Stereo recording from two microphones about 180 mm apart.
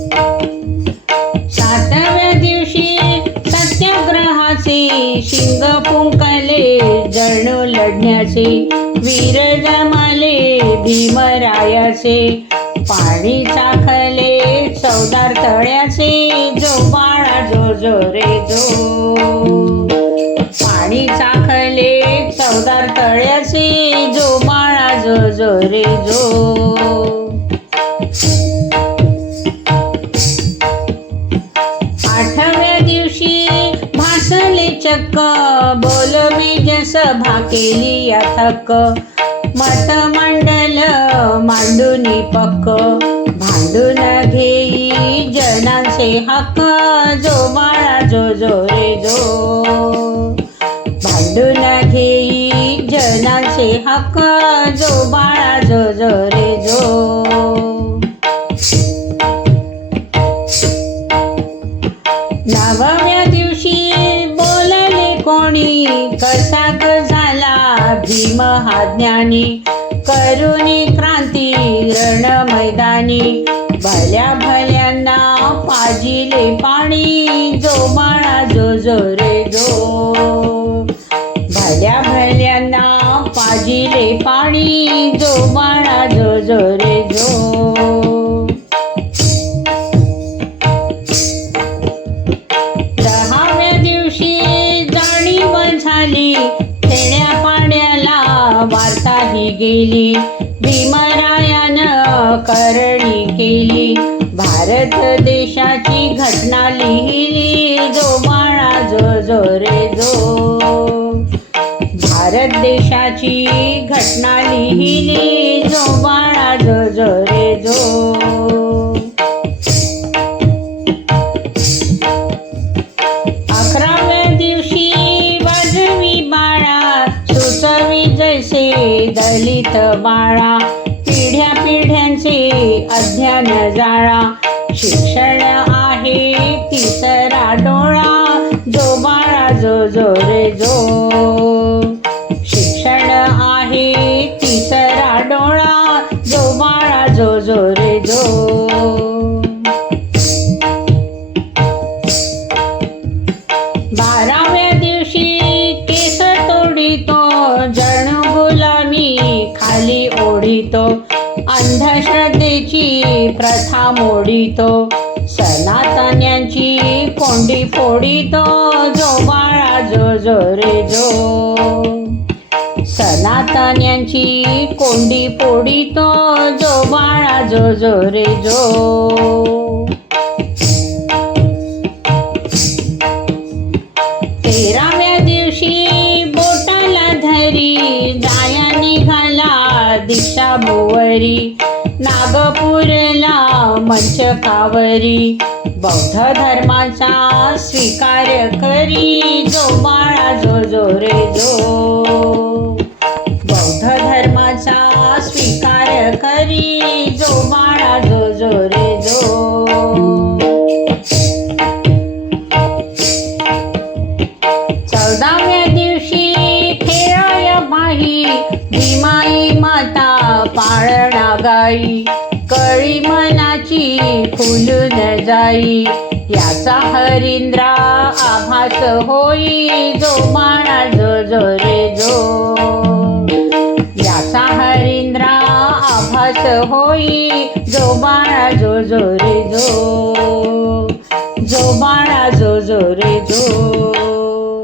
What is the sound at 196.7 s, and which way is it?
Music, 30° left (ahead or behind).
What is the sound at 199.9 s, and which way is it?
Music, 30° left (ahead or behind).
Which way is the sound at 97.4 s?
30° left (ahead or behind).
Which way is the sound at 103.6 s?
35° right (ahead or behind).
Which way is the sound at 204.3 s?
40° left (ahead or behind).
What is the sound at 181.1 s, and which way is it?
Tabla, 35° right (ahead or behind).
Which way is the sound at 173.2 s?
25° left (ahead or behind).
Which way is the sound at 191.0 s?
30° left (ahead or behind).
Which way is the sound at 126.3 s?
30° left (ahead or behind).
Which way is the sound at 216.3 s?
35° right (ahead or behind).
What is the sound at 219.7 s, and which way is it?
Music, 20° left (ahead or behind).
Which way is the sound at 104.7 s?
30° left (ahead or behind).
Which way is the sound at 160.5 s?
30° left (ahead or behind).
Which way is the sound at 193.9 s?
30° left (ahead or behind).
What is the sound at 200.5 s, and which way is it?
Music, 35° left (ahead or behind).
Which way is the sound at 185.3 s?
30° left (ahead or behind).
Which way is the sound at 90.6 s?
35° right (ahead or behind).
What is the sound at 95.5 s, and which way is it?
Music, 35° left (ahead or behind).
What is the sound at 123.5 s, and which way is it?
Music, 30° left (ahead or behind).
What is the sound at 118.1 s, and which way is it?
Music, 35° right (ahead or behind).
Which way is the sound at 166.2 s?
30° left (ahead or behind).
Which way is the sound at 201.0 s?
35° right (ahead or behind).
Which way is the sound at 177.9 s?
25° left (ahead or behind).